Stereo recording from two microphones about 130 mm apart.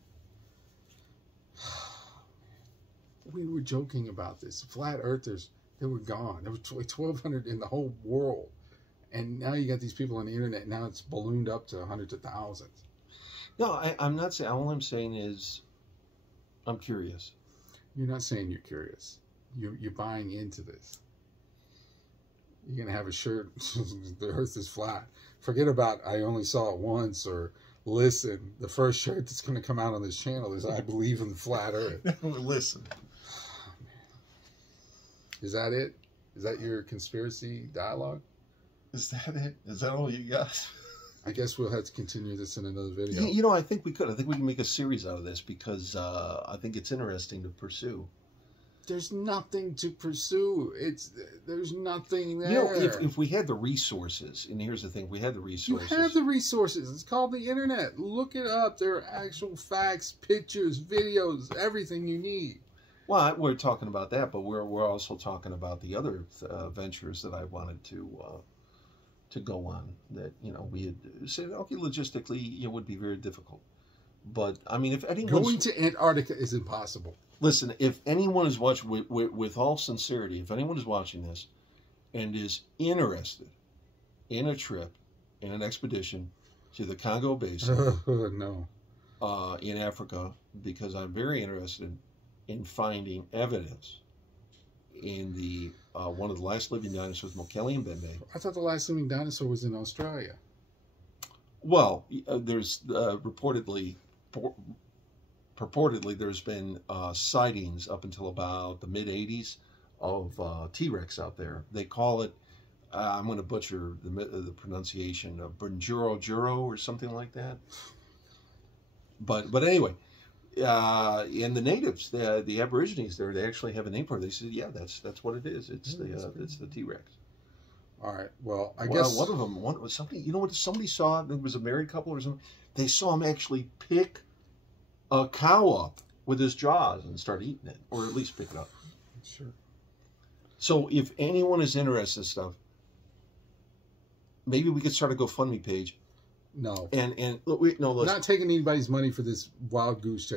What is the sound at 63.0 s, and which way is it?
Speech, 40° left (ahead or behind).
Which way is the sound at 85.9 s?
40° left (ahead or behind).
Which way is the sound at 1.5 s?
30° right (ahead or behind).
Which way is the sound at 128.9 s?
30° right (ahead or behind).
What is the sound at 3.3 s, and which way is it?
Speech, 30° right (ahead or behind).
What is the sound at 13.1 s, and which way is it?
Speech, 45° left (ahead or behind).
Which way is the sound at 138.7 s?
35° right (ahead or behind).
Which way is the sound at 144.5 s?
40° left (ahead or behind).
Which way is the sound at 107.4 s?
40° left (ahead or behind).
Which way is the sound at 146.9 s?
40° left (ahead or behind).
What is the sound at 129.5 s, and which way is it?
Speech, 40° left (ahead or behind).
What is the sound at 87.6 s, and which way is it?
Speech, 30° right (ahead or behind).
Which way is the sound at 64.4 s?
40° left (ahead or behind).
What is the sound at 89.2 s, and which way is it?
Speech, 45° left (ahead or behind).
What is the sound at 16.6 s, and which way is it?
Speech, 45° left (ahead or behind).